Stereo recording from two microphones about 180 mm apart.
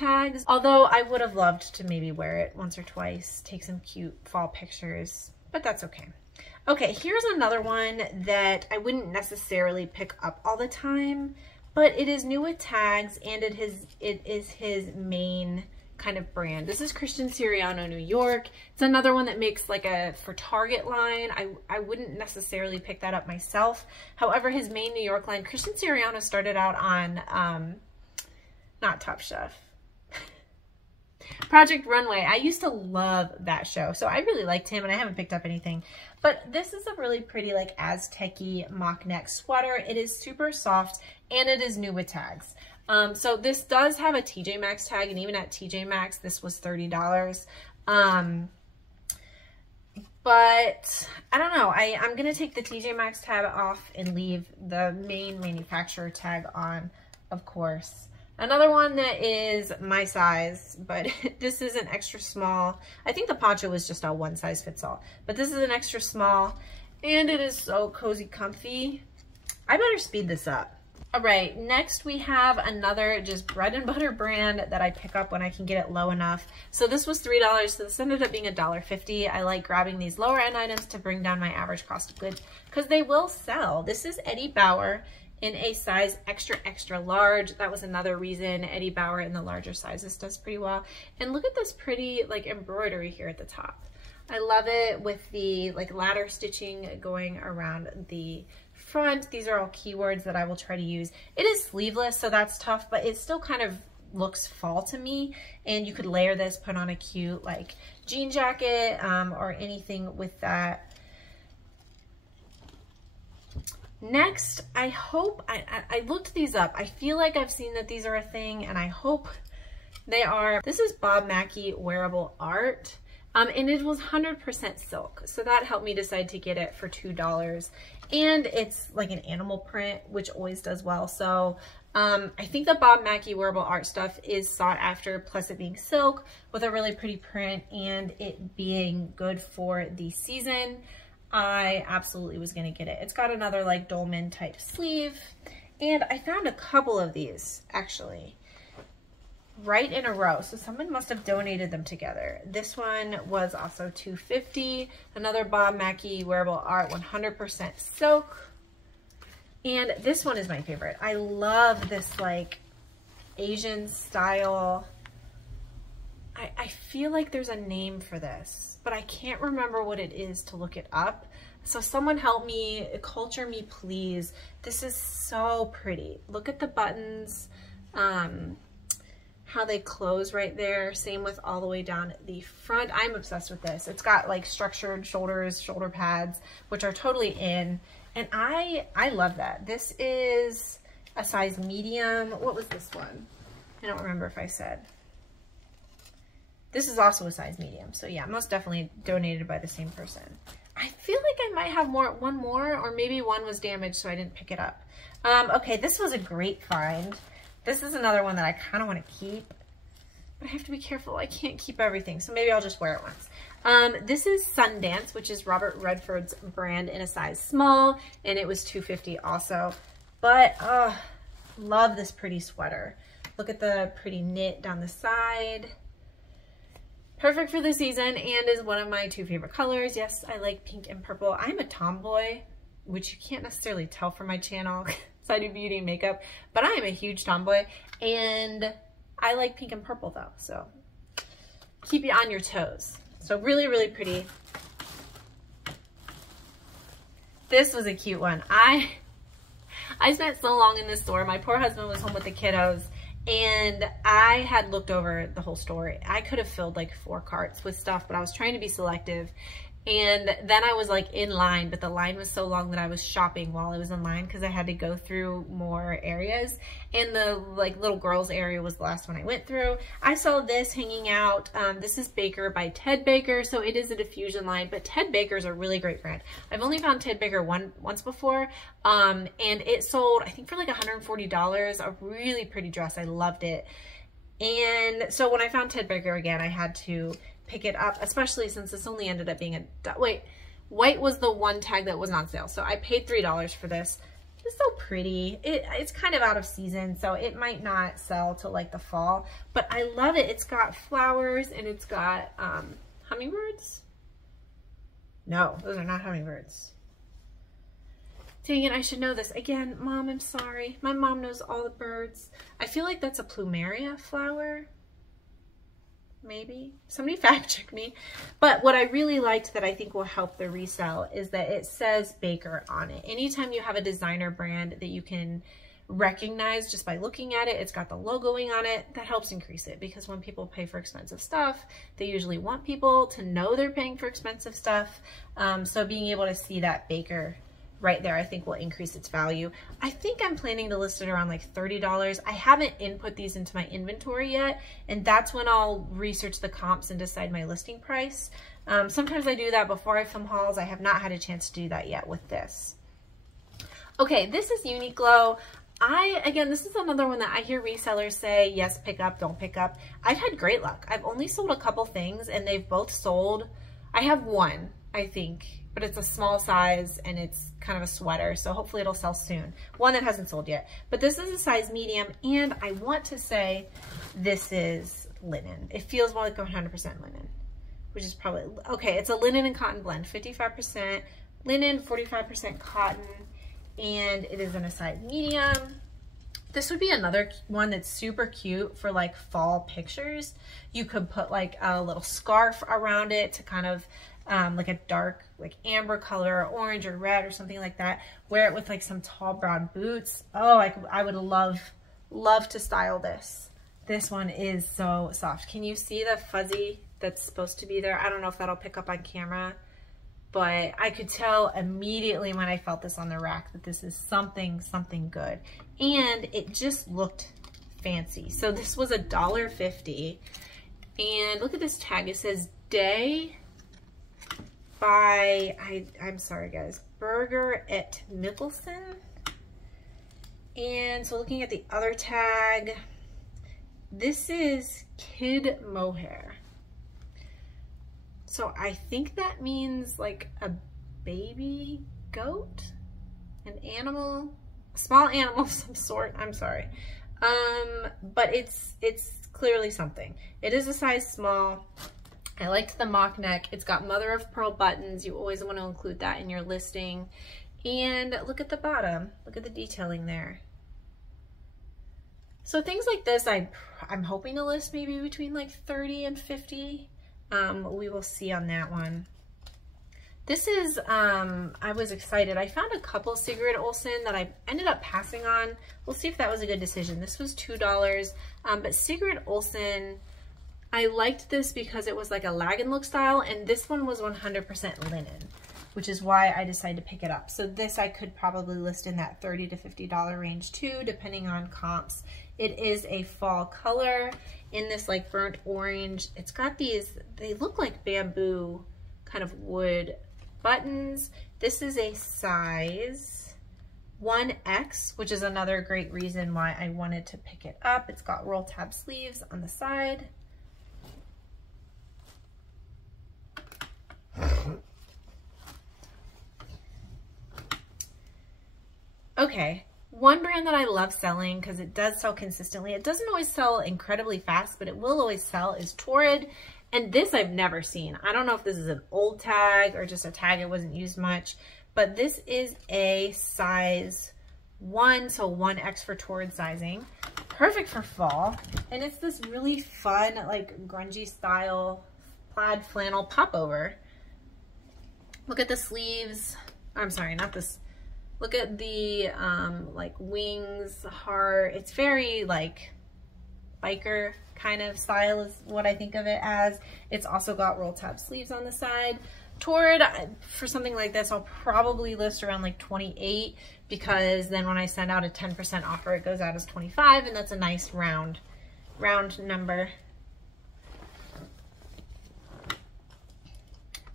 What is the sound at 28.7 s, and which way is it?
A woman's voice, 5° right (ahead or behind).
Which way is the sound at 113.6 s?
5° right (ahead or behind).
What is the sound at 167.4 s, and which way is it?
A woman's voice, 5° right (ahead or behind).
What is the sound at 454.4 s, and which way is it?
A woman's voice, 5° right (ahead or behind).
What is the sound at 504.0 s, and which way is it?
Speech, 5° right (ahead or behind).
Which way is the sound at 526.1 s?
5° right (ahead or behind).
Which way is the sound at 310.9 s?
5° right (ahead or behind).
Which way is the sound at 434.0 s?
5° right (ahead or behind).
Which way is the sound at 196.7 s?
5° right (ahead or behind).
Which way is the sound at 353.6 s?
5° right (ahead or behind).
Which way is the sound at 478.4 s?
5° right (ahead or behind).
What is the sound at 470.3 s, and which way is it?
A woman's voice, 5° right (ahead or behind).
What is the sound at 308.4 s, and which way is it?
A woman's voice, 10° right (ahead or behind).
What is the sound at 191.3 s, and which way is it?
A woman's voice, 5° right (ahead or behind).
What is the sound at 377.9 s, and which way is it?
A woman's voice, 5° right (ahead or behind).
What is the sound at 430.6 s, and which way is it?
A woman's voice, 5° right (ahead or behind).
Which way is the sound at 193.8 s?
Centre (ahead or behind).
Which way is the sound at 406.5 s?
5° right (ahead or behind).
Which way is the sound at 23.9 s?
5° right (ahead or behind).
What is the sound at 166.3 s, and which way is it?
A woman's voice, 5° right (ahead or behind).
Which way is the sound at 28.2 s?
5° right (ahead or behind).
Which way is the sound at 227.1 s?
5° right (ahead or behind).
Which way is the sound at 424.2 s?
20° right (ahead or behind).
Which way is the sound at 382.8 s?
15° right (ahead or behind).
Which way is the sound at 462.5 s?
5° right (ahead or behind).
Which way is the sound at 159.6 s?
10° right (ahead or behind).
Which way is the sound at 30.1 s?
5° right (ahead or behind).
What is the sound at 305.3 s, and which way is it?
A woman's voice, 5° right (ahead or behind).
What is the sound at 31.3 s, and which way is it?
A woman's voice, 5° right (ahead or behind).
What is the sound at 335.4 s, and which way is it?
A woman's voice, 5° right (ahead or behind).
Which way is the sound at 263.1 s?
10° right (ahead or behind).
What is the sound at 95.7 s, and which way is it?
A woman's voice, 5° right (ahead or behind).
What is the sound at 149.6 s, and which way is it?
A woman's voice, 5° right (ahead or behind).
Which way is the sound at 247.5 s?
5° right (ahead or behind).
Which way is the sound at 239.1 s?
10° right (ahead or behind).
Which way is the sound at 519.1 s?
5° right (ahead or behind).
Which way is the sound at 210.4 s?
5° right (ahead or behind).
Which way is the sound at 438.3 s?
5° right (ahead or behind).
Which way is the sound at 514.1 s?
5° right (ahead or behind).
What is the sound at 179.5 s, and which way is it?
A woman's voice, 5° right (ahead or behind).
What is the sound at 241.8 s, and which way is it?
A woman's voice, 5° right (ahead or behind).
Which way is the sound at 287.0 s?
5° right (ahead or behind).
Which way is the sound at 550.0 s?
Centre (ahead or behind).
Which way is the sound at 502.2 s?
5° right (ahead or behind).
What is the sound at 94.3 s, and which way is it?
Speech, 5° right (ahead or behind).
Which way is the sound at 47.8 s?
5° right (ahead or behind).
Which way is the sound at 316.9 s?
5° right (ahead or behind).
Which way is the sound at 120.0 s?
5° right (ahead or behind).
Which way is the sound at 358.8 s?
5° right (ahead or behind).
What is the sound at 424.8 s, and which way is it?
A woman's voice, 5° right (ahead or behind).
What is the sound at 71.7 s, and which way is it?
Speech, 5° right (ahead or behind).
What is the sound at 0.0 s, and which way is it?
A woman's voice, 5° right (ahead or behind).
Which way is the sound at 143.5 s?
10° right (ahead or behind).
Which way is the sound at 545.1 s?
Centre (ahead or behind).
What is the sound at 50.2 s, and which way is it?
A woman's voice, 5° right (ahead or behind).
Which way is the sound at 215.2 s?
5° right (ahead or behind).